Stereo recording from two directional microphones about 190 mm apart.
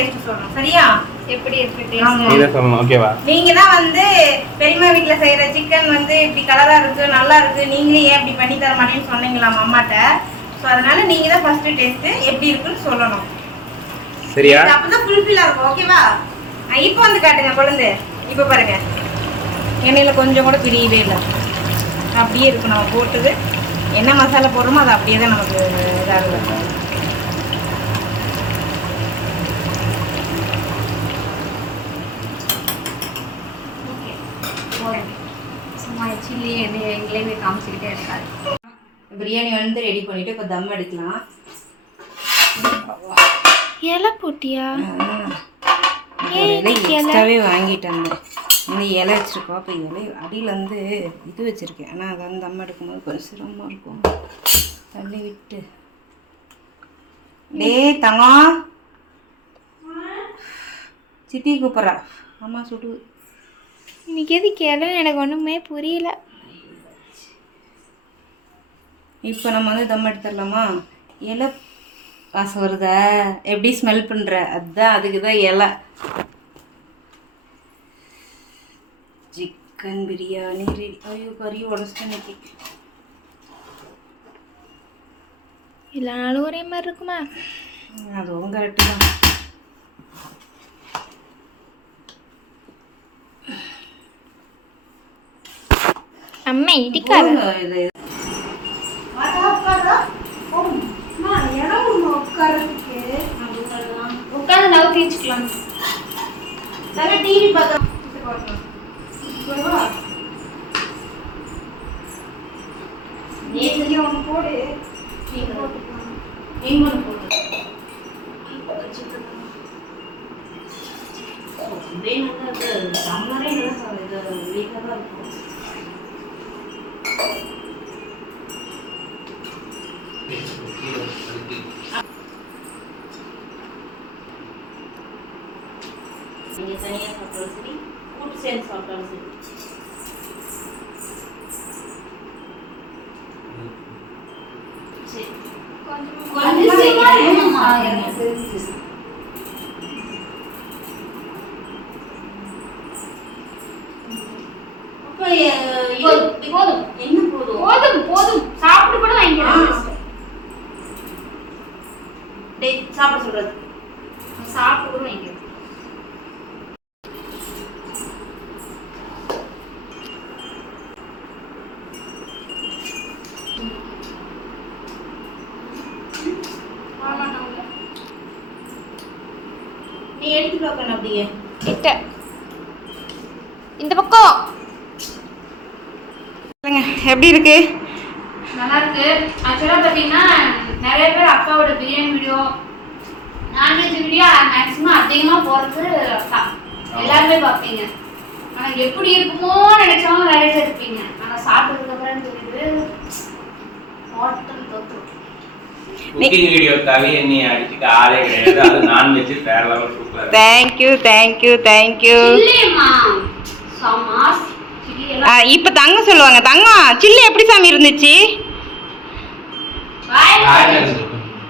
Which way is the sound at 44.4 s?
5° left (ahead or behind).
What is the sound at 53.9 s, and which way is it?
Speech, 50° right (ahead or behind).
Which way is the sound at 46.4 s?
5° left (ahead or behind).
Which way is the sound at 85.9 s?
5° left (ahead or behind).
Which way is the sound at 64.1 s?
10° left (ahead or behind).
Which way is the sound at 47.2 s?
60° right (ahead or behind).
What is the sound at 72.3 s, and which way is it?
Speech, 55° right (ahead or behind).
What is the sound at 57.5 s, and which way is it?
Speech, 60° right (ahead or behind).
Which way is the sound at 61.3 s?
60° right (ahead or behind).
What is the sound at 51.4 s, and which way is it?
Speech, 55° right (ahead or behind).